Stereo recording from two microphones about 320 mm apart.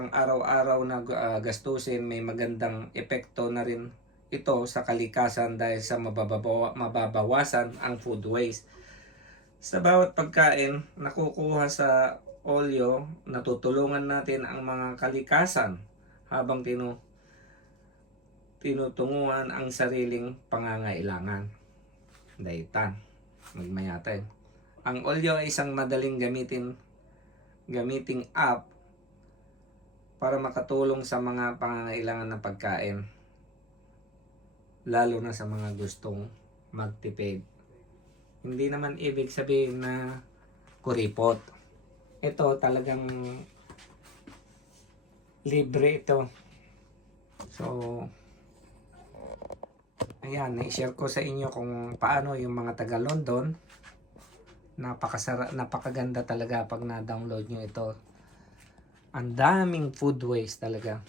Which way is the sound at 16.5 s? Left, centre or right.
Centre.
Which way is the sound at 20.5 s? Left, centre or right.
Centre.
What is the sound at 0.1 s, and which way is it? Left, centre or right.
Speech, centre.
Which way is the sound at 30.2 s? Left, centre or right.
Centre.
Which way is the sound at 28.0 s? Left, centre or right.
Centre.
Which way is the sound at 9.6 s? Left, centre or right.
Centre.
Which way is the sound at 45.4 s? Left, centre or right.
Left.